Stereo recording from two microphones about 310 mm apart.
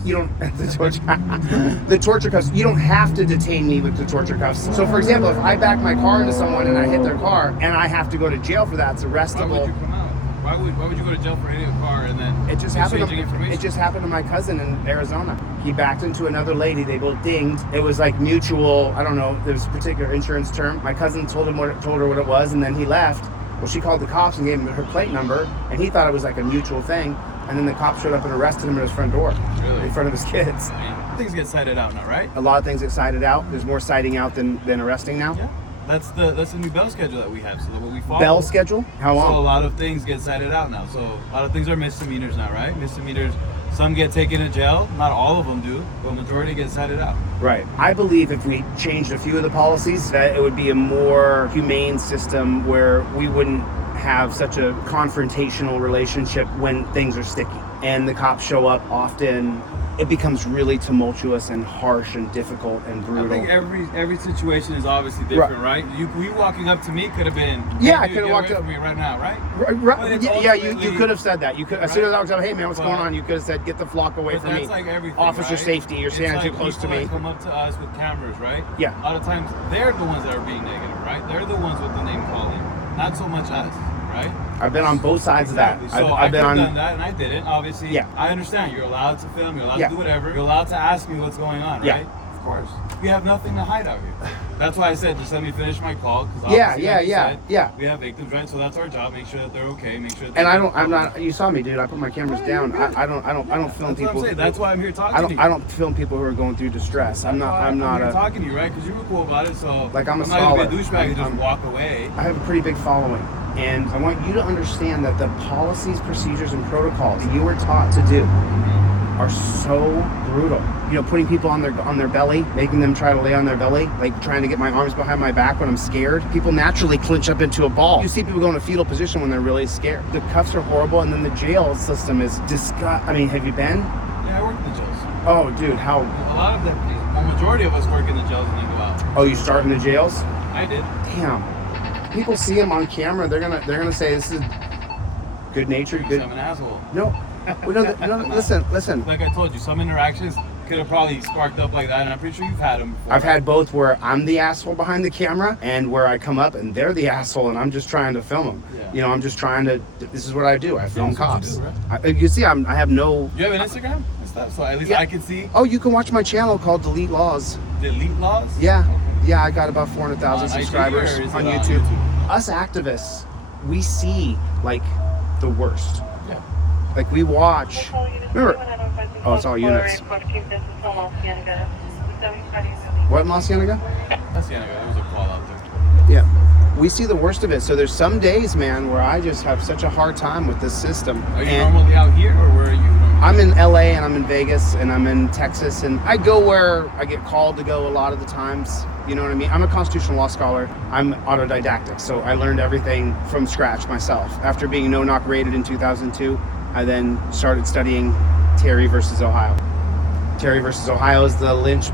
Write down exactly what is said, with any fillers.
You don't the torture the torture cuffs. You don't have to detain me with the torture cuffs. So, for example, if I back my car into someone and I hit their car and I have to go to jail for that, it's arrestable. Why would you come out? Why would Why would you go to jail for hitting a car and then it just happened? To, it just happened to my cousin in Arizona. He backed into another lady. They both dinged. It was like mutual. I don't know. There's a particular insurance term. My cousin told him what told her what it was, and then he left. Well, she called the cops and gave him her plate number, and he thought it was like a mutual thing. And then the cops showed up and arrested him at his front door, really? In front of his kids. I mean, things get cited out now, right? A lot of things get cited out. There's more citing out than, than arresting now. Yeah, that's the that's the new bail schedule that we have. So that what we follow. Bail schedule? How long? So a lot of things get cited out now. So a lot of things are misdemeanors now, right? Misdemeanors. Some get taken to jail. Not all of them do, but majority get cited out. Right. I believe if we changed a few of the policies, that it would be a more humane system where we wouldn't have such a confrontational relationship when things are sticky and the cops show up often. It becomes really tumultuous and harsh and difficult and brutal. I think every every situation is obviously different, right? right? You, you walking up to me could have been, hey, yeah, dude, I could have walked up to me right now, right? Right, right. Yeah, yeah, you, you could have said that. You could, right? As soon as I was like, hey man, what's but, going on? You could have said, get the flock away from me. Like Officer right? safety, you're it's standing like too close to me. Come up to us with cameras, right? Yeah. A lot of times they're the ones that are being negative, right? They're the ones with the name calling, not so much us. Right? I've been on both sides exactly. of that. So I've, I've I been on done that, and I didn't. Obviously, yeah. I understand. You're allowed to film. You're allowed yeah. to do whatever. You're allowed to ask me what's going on, yeah. right? Of course. We have nothing to hide out here. That's why I said just let me finish my call. Yeah, yeah, like yeah, said, yeah. We have victims, right? So that's our job. Make sure that they're okay. Make sure. That and I don't. I'm not. You saw me, dude. I put my cameras down. I, I don't. I don't. Yeah, I don't film that's people. What I'm saying. That's why I'm here talking I don't, to you. I don't film people who are going through distress. I'm not. I'm, I'm not. I'm a, talking to you, right? Because you were cool about it. So like I'm a I'm not gonna be a douchebag and just walk away. I have a pretty big following. And I want you to understand that the policies, procedures, and protocols that you were taught to do are so brutal. You know, putting people on their on their belly, making them try to lay on their belly, like trying to get my arms behind my back when I'm scared. People naturally clinch up into a ball. You see people go in a fetal position when they're really scared. The cuffs are horrible, and then the jail system is disgust. I mean, have you been? Yeah, I work in the jails. Oh, dude, how? A lot of them, the majority of us work in the jails and then go out. Oh, you start in the jails? I did. Damn. People see him on camera, they're gonna they're gonna say this is good natured, good. I'm an asshole. No, we don't. No, no, listen, listen. Like I told you, some interactions could have probably sparked up like that, and I'm pretty sure you've had them before. I've had both where I'm the asshole behind the camera, and where I come up and they're the asshole, and I'm just trying to film them. Yeah. You know, I'm just trying to. This is what I do. I film cops. You, do, right? I, you see, I'm. I have no. You have an Instagram and stuff, so at least yeah. I can see. Oh, you can watch my channel called Delete Laws. Delete Laws? Yeah. Okay. Yeah, I got about four hundred thousand subscribers on YouTube. on YouTube. Us activists, we see like the worst. Yeah. Like we watch. Remember? Oh, it's all units. What in La Cienega? La Cienega. There was a call out there. Yeah. We see the worst of it. So there's some days, man, where I just have such a hard time with this system. Are you and normally out here, or where are you? I'm in L A and I'm in Vegas and I'm in Texas, and I go where I get called to go a lot of the times. You know what I mean? I'm a constitutional law scholar. I'm autodidactic, so I learned everything from scratch myself. After being no-knock rated in two thousand two, I then started studying Terry versus Ohio. Terry versus Ohio is the lynch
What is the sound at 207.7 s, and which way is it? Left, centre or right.
Speech, centre.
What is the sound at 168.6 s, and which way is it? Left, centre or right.
Speech, centre.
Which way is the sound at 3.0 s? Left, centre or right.
Right.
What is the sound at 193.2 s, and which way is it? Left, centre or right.
Speech, centre.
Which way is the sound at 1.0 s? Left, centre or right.
Centre.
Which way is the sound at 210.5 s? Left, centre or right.
Centre.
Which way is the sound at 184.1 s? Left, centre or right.
Right.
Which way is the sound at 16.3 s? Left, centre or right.
Centre.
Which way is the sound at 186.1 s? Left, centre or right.
Centre.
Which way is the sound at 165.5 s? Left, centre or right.
Centre.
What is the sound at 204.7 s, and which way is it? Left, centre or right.
Speech, centre.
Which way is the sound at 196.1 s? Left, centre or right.
Centre.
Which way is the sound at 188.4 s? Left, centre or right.
Centre.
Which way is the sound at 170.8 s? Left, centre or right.
Centre.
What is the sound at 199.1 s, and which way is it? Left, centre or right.
Speech, centre.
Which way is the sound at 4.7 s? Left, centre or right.
Centre.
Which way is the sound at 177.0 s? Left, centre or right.
Centre.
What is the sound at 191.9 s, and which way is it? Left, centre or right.
Speech, right.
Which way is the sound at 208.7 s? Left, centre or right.
Right.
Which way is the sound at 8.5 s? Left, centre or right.
Right.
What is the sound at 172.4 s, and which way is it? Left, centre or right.
Speech, centre.